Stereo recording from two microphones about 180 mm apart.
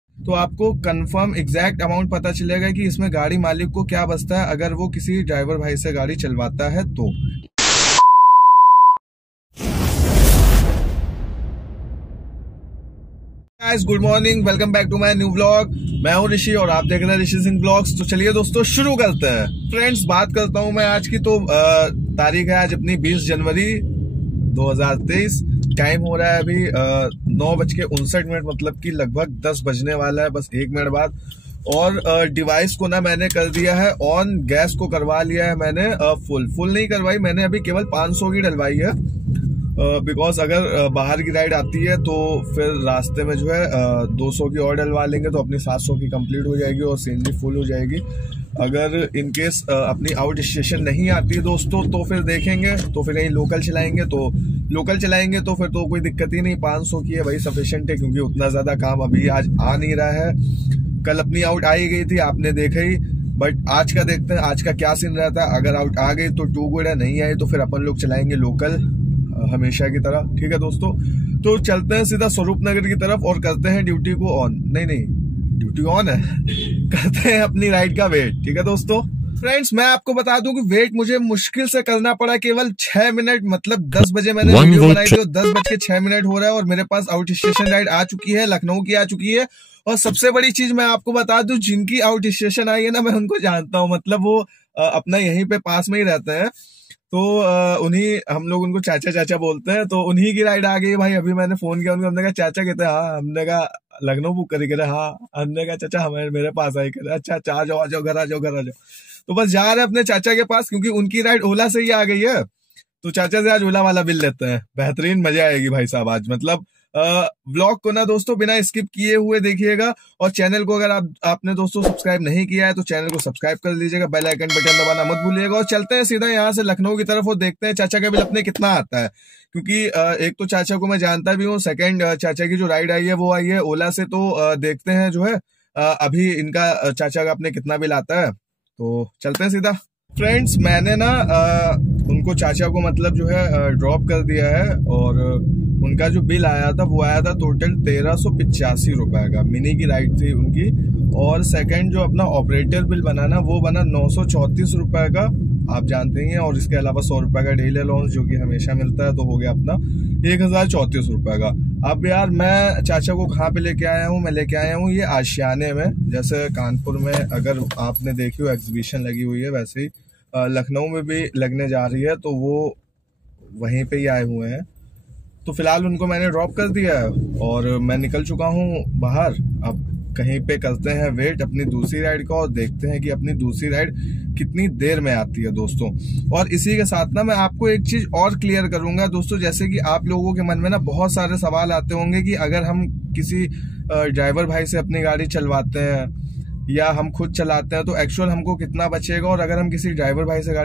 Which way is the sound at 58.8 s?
55° left (ahead or behind).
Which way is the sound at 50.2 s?
50° left (ahead or behind).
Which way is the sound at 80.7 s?
65° left (ahead or behind).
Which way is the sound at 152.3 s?
5° right (ahead or behind).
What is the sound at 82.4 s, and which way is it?
Speech, 55° left (ahead or behind).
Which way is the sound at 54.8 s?
50° left (ahead or behind).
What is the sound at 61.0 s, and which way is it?
Speech, 50° left (ahead or behind).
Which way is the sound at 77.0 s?
55° left (ahead or behind).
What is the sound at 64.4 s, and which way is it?
Speech, 50° left (ahead or behind).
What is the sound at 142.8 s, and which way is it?
Speech, centre (ahead or behind).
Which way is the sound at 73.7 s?
55° left (ahead or behind).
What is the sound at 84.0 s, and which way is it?
Speech, centre (ahead or behind).